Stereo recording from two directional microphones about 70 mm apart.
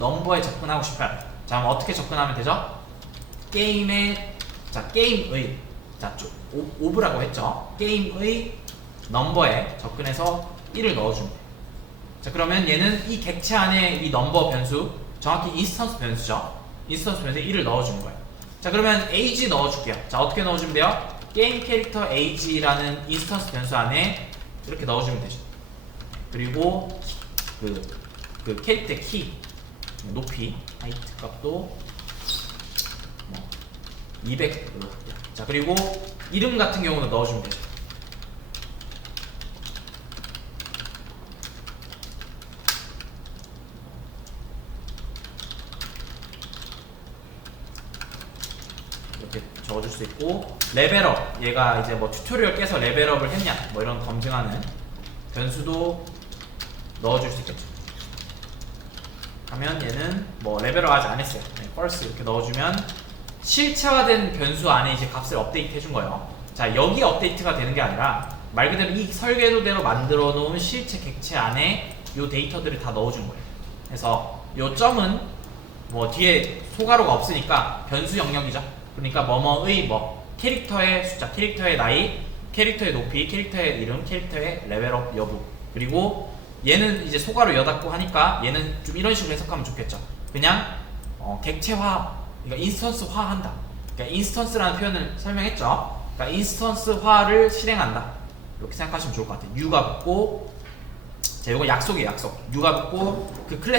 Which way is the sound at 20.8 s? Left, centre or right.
Left.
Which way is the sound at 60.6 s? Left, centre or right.
Left.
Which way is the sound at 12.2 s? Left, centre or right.
Left.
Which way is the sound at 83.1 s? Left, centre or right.
Left.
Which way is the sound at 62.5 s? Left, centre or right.
Left.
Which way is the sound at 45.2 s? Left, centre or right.
Left.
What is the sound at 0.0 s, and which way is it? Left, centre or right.
Speech, left.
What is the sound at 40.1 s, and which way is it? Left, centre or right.
Computer keyboard, left.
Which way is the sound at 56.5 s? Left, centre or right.
Left.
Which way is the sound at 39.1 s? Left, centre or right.
Left.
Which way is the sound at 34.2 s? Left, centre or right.
Left.